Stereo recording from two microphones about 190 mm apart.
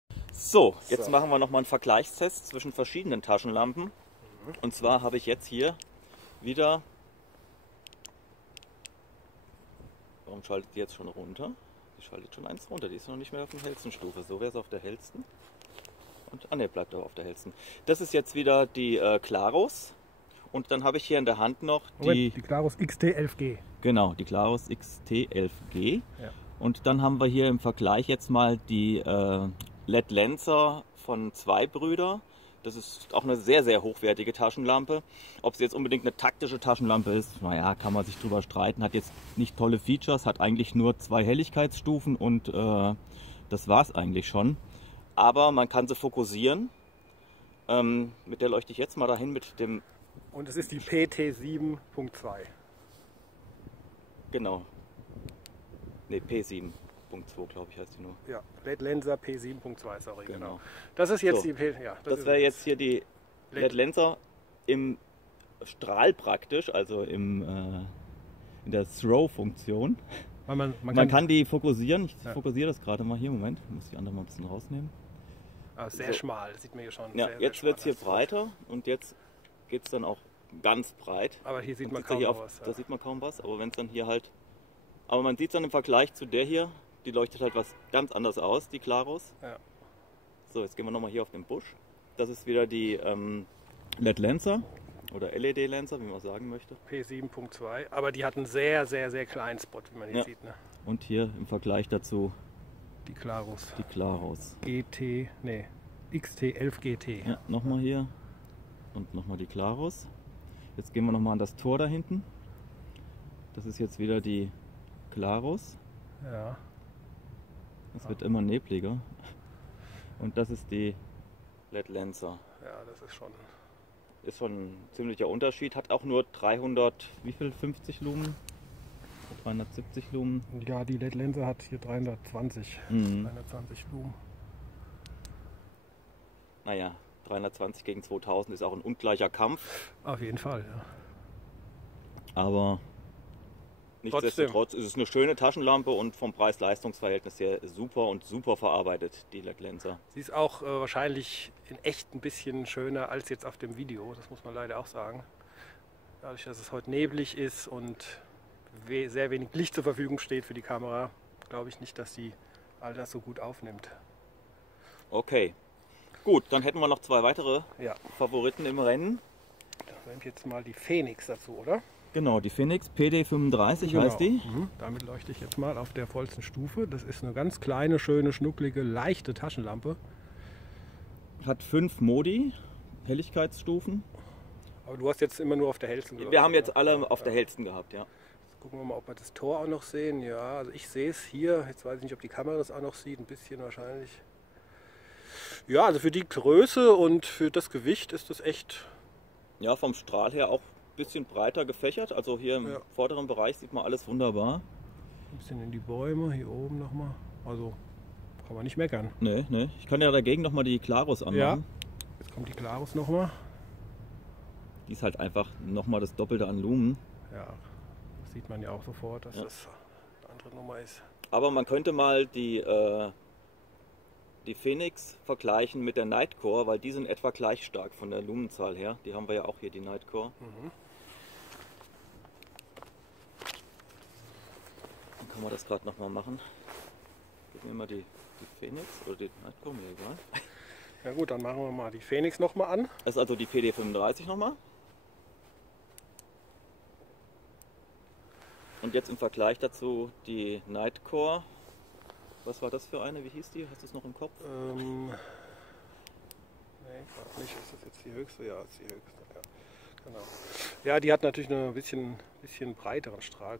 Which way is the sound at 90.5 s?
40° left (ahead or behind).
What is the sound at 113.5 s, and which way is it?
Speech, 40° left (ahead or behind).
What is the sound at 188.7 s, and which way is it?
Speech, centre (ahead or behind).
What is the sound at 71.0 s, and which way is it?
Speech, 40° left (ahead or behind).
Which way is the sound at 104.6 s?
10° right (ahead or behind).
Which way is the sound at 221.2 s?
35° left (ahead or behind).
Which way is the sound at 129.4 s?
40° left (ahead or behind).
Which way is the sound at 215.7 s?
40° left (ahead or behind).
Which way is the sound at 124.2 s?
40° left (ahead or behind).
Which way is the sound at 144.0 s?
40° left (ahead or behind).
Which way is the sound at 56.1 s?
40° left (ahead or behind).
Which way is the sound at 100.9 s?
40° left (ahead or behind).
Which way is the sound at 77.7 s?
40° left (ahead or behind).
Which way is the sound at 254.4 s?
Centre (ahead or behind).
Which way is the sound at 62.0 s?
40° left (ahead or behind).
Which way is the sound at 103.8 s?
40° left (ahead or behind).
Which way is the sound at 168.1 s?
40° left (ahead or behind).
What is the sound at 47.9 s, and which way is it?
Speech, 35° left (ahead or behind).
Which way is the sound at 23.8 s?
35° left (ahead or behind).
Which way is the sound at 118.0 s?
40° left (ahead or behind).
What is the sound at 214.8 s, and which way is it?
Speech, 35° left (ahead or behind).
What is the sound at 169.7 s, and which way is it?
Speech, 5° right (ahead or behind).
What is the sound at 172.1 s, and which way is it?
Speech, 35° left (ahead or behind).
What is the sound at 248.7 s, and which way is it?
Speech, 35° left (ahead or behind).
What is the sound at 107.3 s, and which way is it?
Speech, 40° left (ahead or behind).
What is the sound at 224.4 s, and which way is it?
Speech, 35° left (ahead or behind).